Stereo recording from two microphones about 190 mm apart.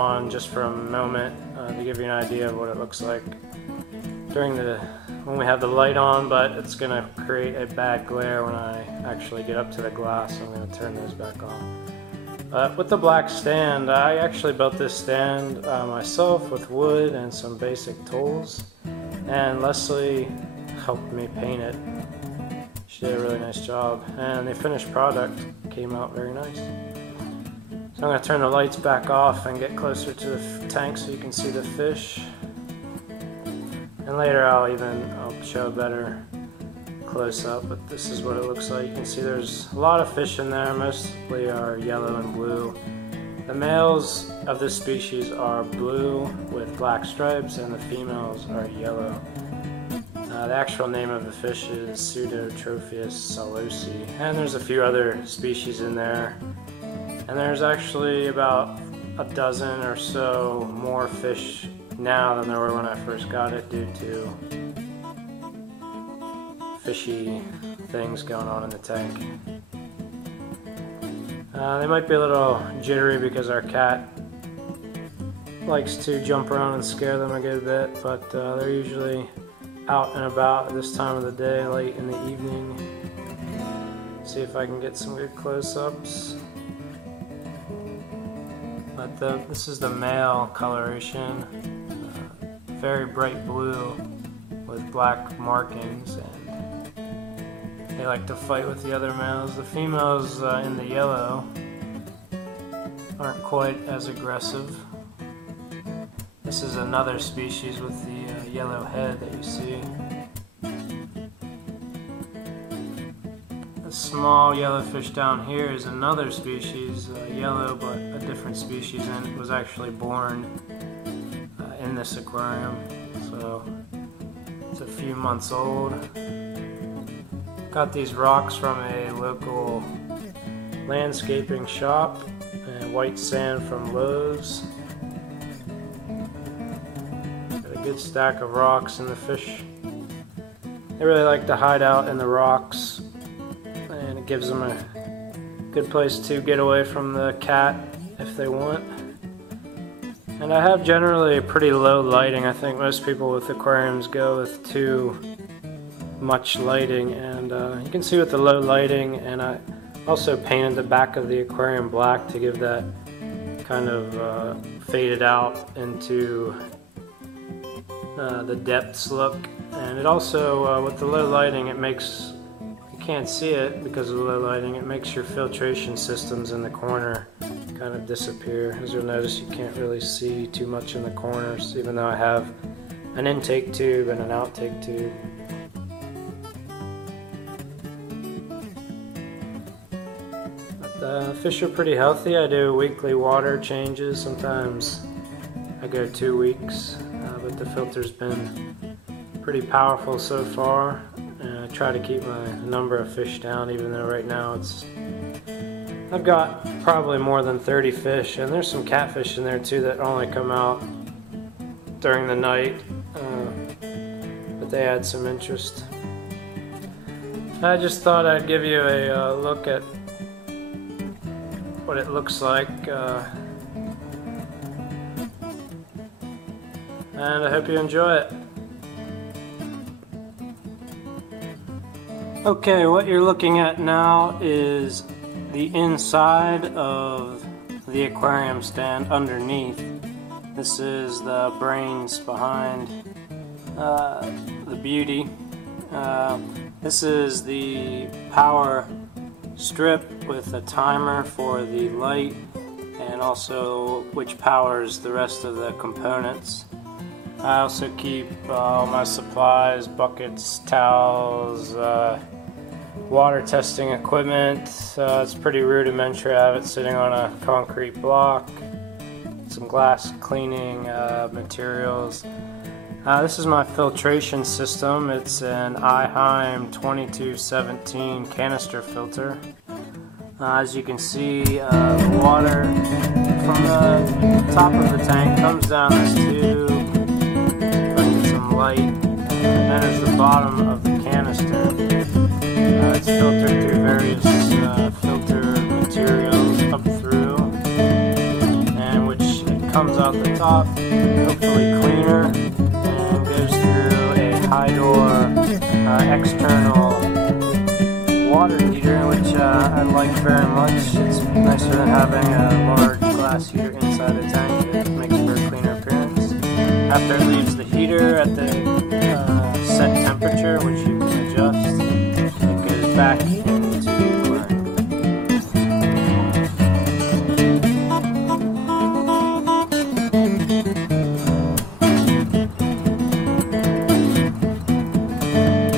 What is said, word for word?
on just for a moment uh, to give you an idea of what it looks like during the when we have the light on, but it's going to create a bad glare when I actually get up to the glass. So I'm going to turn those back on. Uh, with the black stand, I actually built this stand uh, myself with wood and some basic tools, and Leslie helped me paint it. She did a really nice job, and the finished product came out very nice. So I'm going to turn the lights back off and get closer to the tank so you can see the fish. And later I'll even I'll show a better close-up, but this is what it looks like. You can see there's a lot of fish in there, mostly are yellow and blue. The males of this species are blue with black stripes, and the females are yellow. Uh, the actual name of the fish is Pseudotropheus salosi, and there's a few other species in there. And there's actually about a dozen or so more fish now than there were when I first got it, due to fishy things going on in the tank. Uh, they might be a little jittery because our cat likes to jump around and scare them a good bit, but uh, they're usually out and about at this time of the day, late in the evening. See if I can get some good close-ups. But the, this is the male coloration, uh, very bright blue with black markings, and they like to fight with the other males. The females uh, in the yellow aren't quite as aggressive. This is another species with the uh, yellow head that you see. The small yellowfish down here is another species, uh, yellow, but a different species, and it was actually born uh, in this aquarium. So it's a few months old. Got these rocks from a local landscaping shop, and white sand from Lowe's. Got a good stack of rocks, and the fish, they really like to hide out in the rocks, and it gives them a good place to get away from the cat if they want. And I have generally pretty low lighting. I think most people with aquariums go with too much lighting, and uh, you can see with the low lighting, and I also painted the back of the aquarium black to give that kind of uh, faded out into uh, the depths look. And it also, uh, with the low lighting, it makes You can't see it because of the low lighting. It makes your filtration systems in the corner kind of disappear. As you'll notice, you can't really see too much in the corners, even though I have an intake tube and an outtake tube. But the fish are pretty healthy. I do weekly water changes. Sometimes I go two weeks, uh, but the filter's been pretty powerful so far. And I try to keep my number of fish down, even though right now it's I've got probably more than thirty fish, and there's some catfish in there too that only come out during the night, uh, but they add some interest. I just thought I'd give you a uh, look at what it looks like, uh, and I hope you enjoy it. Okay, what you're looking at now is the inside of the aquarium stand underneath. This is the brains behind uh, the beauty. Uh, this is the power strip with a timer for the light, and also which powers the rest of the components. I also keep uh, all my supplies, buckets, towels, uh, water testing equipment. Uh, it's pretty rudimentary. I have it sitting on a concrete block. Some glass cleaning uh, materials. Uh, this is my filtration system. It's an iHeim twenty-two seventeen canister filter. Uh, as you can see, uh, the water from the top of the tank comes down this tube, collecting some light, and then there's the bottom of the canister. Uh, it's filtered through various uh, filter materials up through, and which it comes out the top, hopefully cleaner, and goes through a high door uh, external water heater, which uh, I like very much. It's nicer than having a large glass heater inside the tank. It makes for a cleaner appearance. After it leaves the heater at the uh, set temperature, which you can adjust, it goes back into the aquarium.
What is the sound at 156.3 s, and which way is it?
Speech, 25° right (ahead or behind).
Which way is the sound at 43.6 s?
25° right (ahead or behind).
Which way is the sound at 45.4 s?
30° right (ahead or behind).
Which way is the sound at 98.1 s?
25° right (ahead or behind).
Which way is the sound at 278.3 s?
20° right (ahead or behind).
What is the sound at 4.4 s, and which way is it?
Speech, 25° right (ahead or behind).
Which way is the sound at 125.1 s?
25° right (ahead or behind).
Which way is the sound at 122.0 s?
30° right (ahead or behind).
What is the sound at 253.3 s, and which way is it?
Music, 30° right (ahead or behind).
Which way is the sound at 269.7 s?
25° right (ahead or behind).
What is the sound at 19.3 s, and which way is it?
Speech, 25° right (ahead or behind).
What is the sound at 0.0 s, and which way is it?
Speech, 25° right (ahead or behind).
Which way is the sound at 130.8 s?
25° right (ahead or behind).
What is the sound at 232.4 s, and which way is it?
Speech, 25° right (ahead or behind).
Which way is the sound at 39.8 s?
25° right (ahead or behind).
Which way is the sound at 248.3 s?
25° right (ahead or behind).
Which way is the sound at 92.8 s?
25° right (ahead or behind).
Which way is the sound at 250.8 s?
25° right (ahead or behind).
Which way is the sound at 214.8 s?
25° right (ahead or behind).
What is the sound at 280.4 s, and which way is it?
Speech, 25° right (ahead or behind).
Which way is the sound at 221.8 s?
25° right (ahead or behind).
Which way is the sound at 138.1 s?
25° right (ahead or behind).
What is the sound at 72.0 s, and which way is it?
Speech, 25° right (ahead or behind).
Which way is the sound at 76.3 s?
30° right (ahead or behind).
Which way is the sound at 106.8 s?
25° right (ahead or behind).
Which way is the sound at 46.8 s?
25° right (ahead or behind).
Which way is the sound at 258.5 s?
35° right (ahead or behind).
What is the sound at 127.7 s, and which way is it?
Speech, 25° right (ahead or behind).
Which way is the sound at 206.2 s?
25° right (ahead or behind).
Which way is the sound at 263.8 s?
30° right (ahead or behind).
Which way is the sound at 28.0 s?
25° right (ahead or behind).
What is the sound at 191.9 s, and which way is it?
Speech, 25° right (ahead or behind).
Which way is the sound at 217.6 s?
25° right (ahead or behind).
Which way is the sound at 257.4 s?
20° right (ahead or behind).